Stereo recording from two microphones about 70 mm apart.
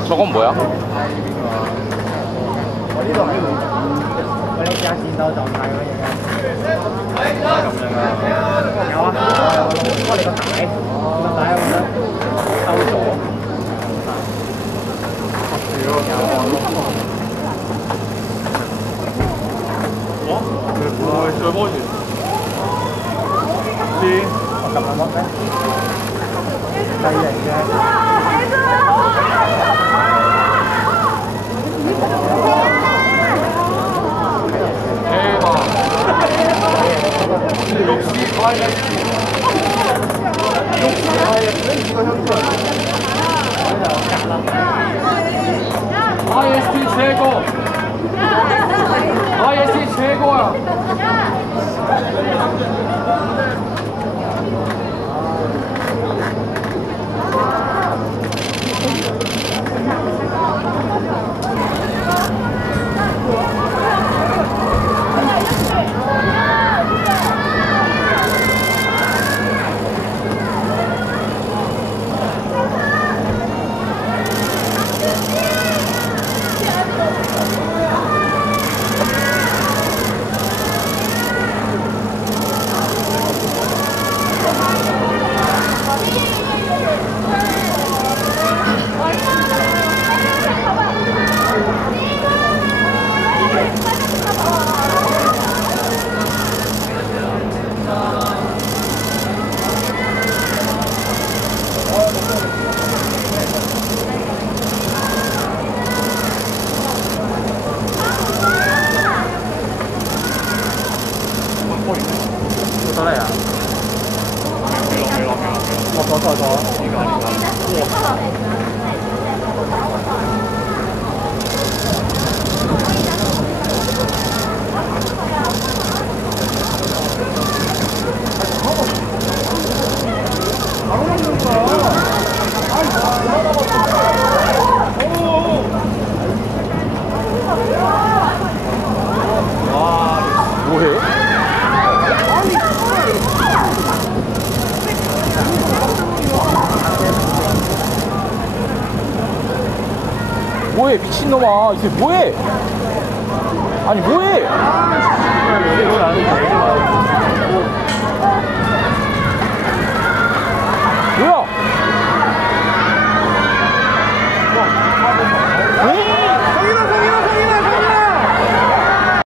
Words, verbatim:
저건 뭐야? 어? 잘 먹어야지. đi. Cầm lại món đấy. Đây vậy ra. 역시 과일이. 역시 과일은 이거 형성. 아이에스티 최고. 아이에스티 최고야. 뭐해 미친놈아 이게 뭐해 아니 뭐해 이건 아니지 뭐야 성인아 성인아 성인아 성인아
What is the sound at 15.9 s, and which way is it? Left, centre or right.
Vehicle, right.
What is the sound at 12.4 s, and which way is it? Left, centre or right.
Music, right.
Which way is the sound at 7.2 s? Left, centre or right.
Centre.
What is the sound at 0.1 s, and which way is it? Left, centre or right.
Speech, centre.